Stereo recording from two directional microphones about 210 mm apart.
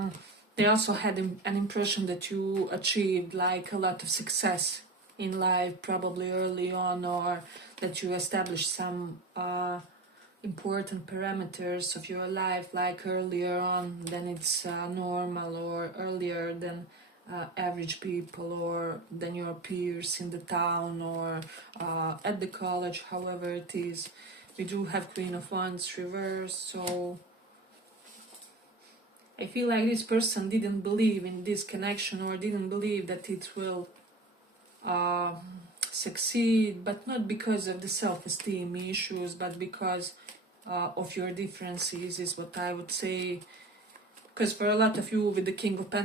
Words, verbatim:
they also had an impression that you achieved like a lot of success in life, probably early on, or that you established some uh, important parameters of your life like earlier on than it's uh, normal, or earlier than uh, average people, or than your peers in the town, or uh, at the college, however it is. We do have Queen of Wands reversed, so I feel like this person didn't believe in this connection, or didn't believe that it will uh, succeed, but not because of the self-esteem issues, but because uh, of your differences, is what I would say. Because for a lot of you with the King of Pentacles,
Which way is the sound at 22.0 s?
50° right (ahead or behind).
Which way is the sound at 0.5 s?
55° right (ahead or behind).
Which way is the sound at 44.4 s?
50° right (ahead or behind).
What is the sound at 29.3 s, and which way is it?
Speech, 50° right (ahead or behind).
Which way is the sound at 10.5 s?
50° right (ahead or behind).